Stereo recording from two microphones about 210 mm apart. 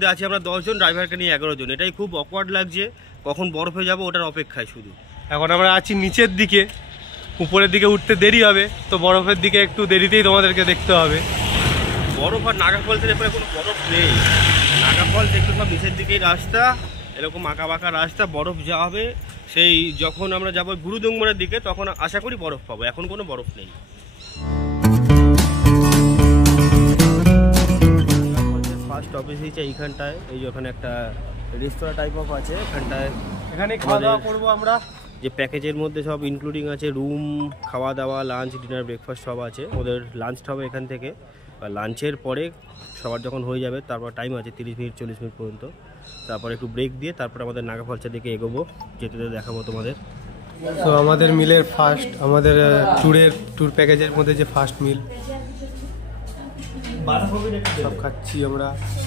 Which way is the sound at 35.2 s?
Centre (ahead or behind).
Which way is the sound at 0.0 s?
15° right (ahead or behind).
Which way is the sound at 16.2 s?
20° right (ahead or behind).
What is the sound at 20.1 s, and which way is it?
A man's voice, 30° right (ahead or behind).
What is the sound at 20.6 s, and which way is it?
A man's voice, 10° right (ahead or behind).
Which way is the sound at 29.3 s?
5° right (ahead or behind).